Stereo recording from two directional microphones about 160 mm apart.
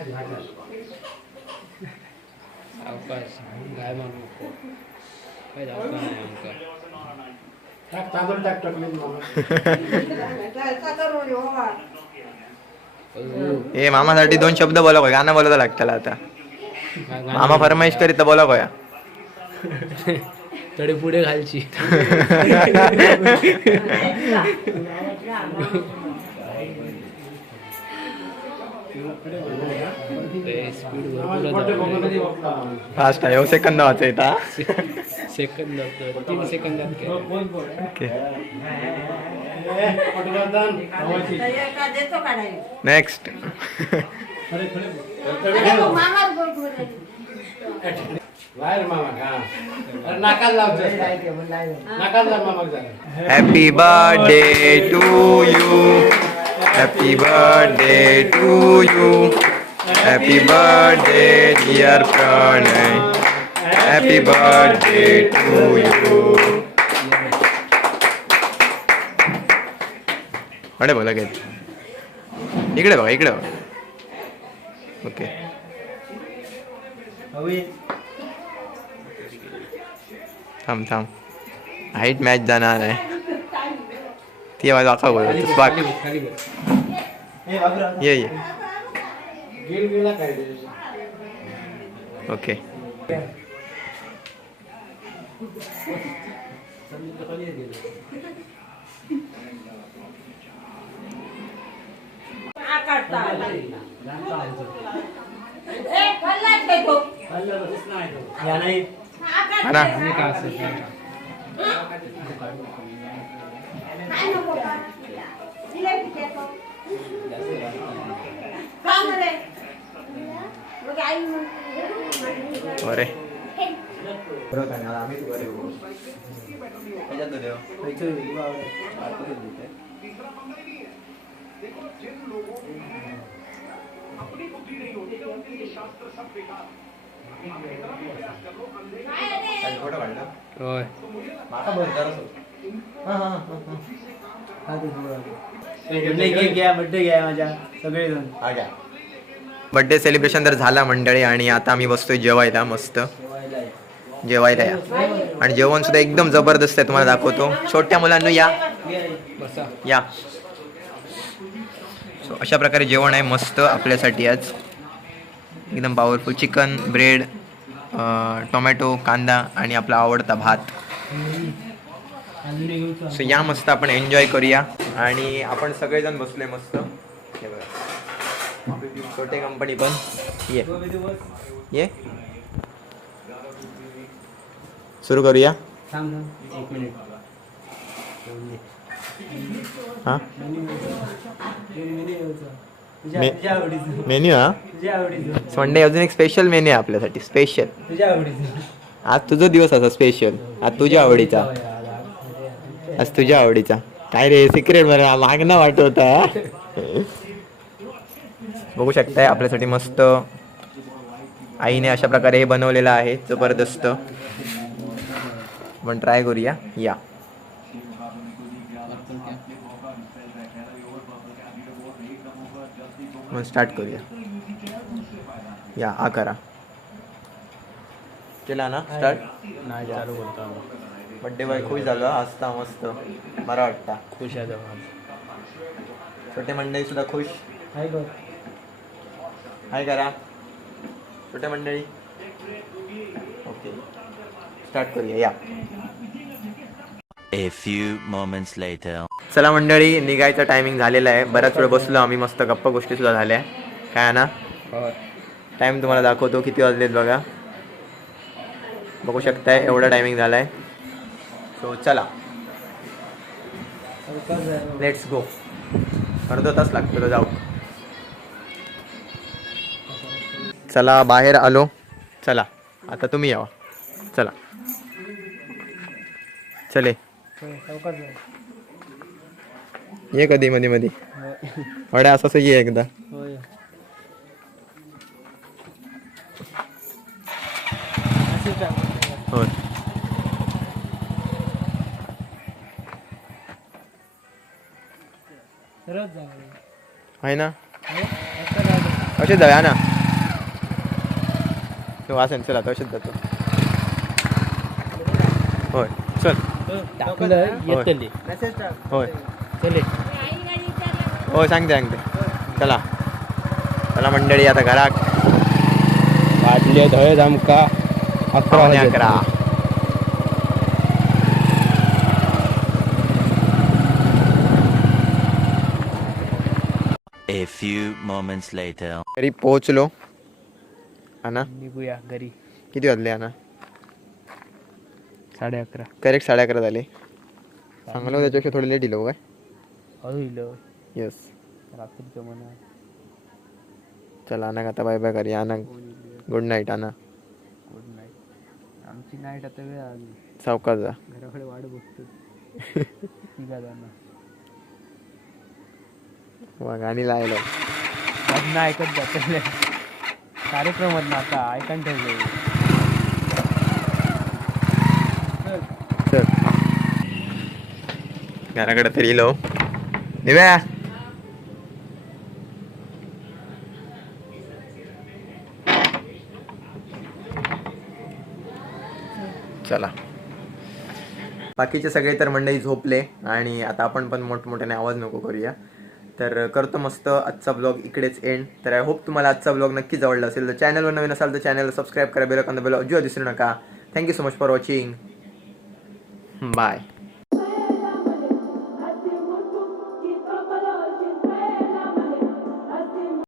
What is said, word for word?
सावकाश गाय मारू नको काय दवाखाना आहे आमका टाक तांदूळ टाक टाकले मामा ए मामासाठी दोन शब्द बोला काय गाणं बोलायला लागतला आता मामा फरमाईश करीत बोला काय तडे पुढे घालची फास्ट आहे सेकंद वाचायचा सेकंद तीन सेकंदात next happy birthday to you happy birthday to you happy birthday dear Pranay happy birthday to you अरे बोला काय इकडे बघा इकडे बघा ओके थांब थांब हाईट मॅच जाणार आहे ती माझा आखा बोल ये ये ओके अरे बर्थडे सेलिब्रेशन तर झाला मंडळी आणि आता आम्ही बसतोय जेवायला मस्त जेवायला या आणि जेवण सुद्धा एकदम जबरदस्त आहे तुम्हाला दाखवतो छोट्या मुलांना या या सो अशा प्रकारे जेवण आहे मस्त आपल्यासाठी आज एकदम पॉवरफुल चिकन ब्रेड टोमॅटो कांदा आणि आपला आवडता भात सो या मस्त आपण एन्जॉय करूया आणि आपण सगळेजण बसले मस्त हे बघा छोटे कंपनी पण ये ये सुरू करूया हा मेन्यू हा संडे अजून एक स्पेशल मेन्यू आहे आपल्यासाठी स्पेशल आज तुझा दिवस असा स्पेशल आज तुझ्या आवडीचा आज तुझ्या आवडीचा काय रे सिक्रेट मला मागणं वाटत होता बघू शकताय आपल्यासाठी मस्त आईने अशा प्रकारे हे बनवलेलं आहे जबरदस्त आपण ट्राय करूया या स्टार्ट करूया या आ करा केला ना स्टार्ट नाही चालू करता बर्थडे बॉय खुश झालं हसता मस्त बरा वाटता खुश आहे छोटे मंडळी सुद्धा खुश हाय गो हाय करा छोटे मंडळी ओके स्टार्ट करूया या A few moments later. चला मंडळी निघायचा टायमिंग झालेला आहे बराच वेळ बसलो आम्ही मस्त गप्पा गोष्टी सुद्धा झाल्या काय ना टाइम तुम्हाला दाखवतो किती वाजलेत बघा बघू शकताय एवढा टायमिंग झालाय सो चला लेट्स गो अर्धा तास लागतो जाऊ चला बाहेर आलो चला आता तुम्ही यावा चला चले ये कधी मध्ये मध्ये अड्या असं ये एकदा हो आहे ना असेच जाऊया ना तो वाचन चला असेच जातो होय चल होय हो सांगते सांगते चला चला मंडळी आता घरात वाजले धळे आमका अकरा अकरा A few moments later. घरी पोहोचलो आना निघूया घरी किती वाजले आना साडे अकरा करेक्ट साडे अकरा झाले चांगलं त्याच्यापेक्षा थोडं लेट इलो काय हळू यस रात्रीचं म्हणा चला आना आता बाय बाय करूया आना गुड नाईट आना गुड नाईट आमची नाईट आता वेळ आली सावकाश जा घराकडे वाट बघतो तिघा जाणार वा गाणी लायलो लग्न ऐकत जाते कार्यक्रमात ना आता ऐकून ठेवले चल घराकडे तरी येलो निव्या चला बाकीचे सगळे तर मंडळी झोपले आणि आता आपण पण मोठमोठ्याने आवाज नको करूया तर करतो मस्त आजचा ब्लॉग इकडेच एंड तर आय होप तुम्हाला आजचा ब्लॉग नक्कीच आवडला असेल तर चॅनलवर नवीन असाल तर चॅनलला सबस्क्राईब करा बेल आयकॉन दाबायला अजिबात विसरू नका thank you so much for watching bye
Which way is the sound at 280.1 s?
70° right (ahead or behind).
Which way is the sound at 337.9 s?
20° left (ahead or behind).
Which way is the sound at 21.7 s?
10° right (ahead or behind).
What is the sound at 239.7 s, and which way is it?
A man's voice, 15° left (ahead or behind).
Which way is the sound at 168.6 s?
Centre (ahead or behind).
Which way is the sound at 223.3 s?
25° right (ahead or behind).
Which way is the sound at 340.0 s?
20° right (ahead or behind).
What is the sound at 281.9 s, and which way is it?
A man's voice, 45° right (ahead or behind).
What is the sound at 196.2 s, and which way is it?
Speech, 5° left (ahead or behind).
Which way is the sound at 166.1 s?
5° right (ahead or behind).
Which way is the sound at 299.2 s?
5° right (ahead or behind).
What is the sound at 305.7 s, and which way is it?
Vehicle, 10° right (ahead or behind).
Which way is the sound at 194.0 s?
35° left (ahead or behind).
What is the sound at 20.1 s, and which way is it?
A man's voice, 25° right (ahead or behind).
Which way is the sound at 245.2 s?
20° right (ahead or behind).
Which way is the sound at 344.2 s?
15° left (ahead or behind).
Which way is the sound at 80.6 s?
5° left (ahead or behind).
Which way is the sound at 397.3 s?
Centre (ahead or behind).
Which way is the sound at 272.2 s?
5° left (ahead or behind).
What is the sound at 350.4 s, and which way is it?
A man's voice, 10° left (ahead or behind).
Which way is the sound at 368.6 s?
10° right (ahead or behind).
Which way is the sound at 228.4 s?
5° right (ahead or behind).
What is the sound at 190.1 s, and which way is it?
Speech, 25° left (ahead or behind).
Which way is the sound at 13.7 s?
5° left (ahead or behind).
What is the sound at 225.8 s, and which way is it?
A man's voice, 20° right (ahead or behind).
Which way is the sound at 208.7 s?
10° left (ahead or behind).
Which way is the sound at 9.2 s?
Centre (ahead or behind).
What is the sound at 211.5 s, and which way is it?
A man's voice, 5° left (ahead or behind).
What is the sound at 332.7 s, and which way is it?
Speech, 5° left (ahead or behind).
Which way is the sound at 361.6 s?
5° left (ahead or behind).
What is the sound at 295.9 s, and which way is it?
Music, 70° right (ahead or behind).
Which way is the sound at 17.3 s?
5° right (ahead or behind).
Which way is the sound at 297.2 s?
5° right (ahead or behind).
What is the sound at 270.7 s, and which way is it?
Speech, 15° right (ahead or behind).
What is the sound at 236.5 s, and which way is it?
Speech, 20° left (ahead or behind).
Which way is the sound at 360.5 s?
10° right (ahead or behind).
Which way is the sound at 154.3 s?
20° right (ahead or behind).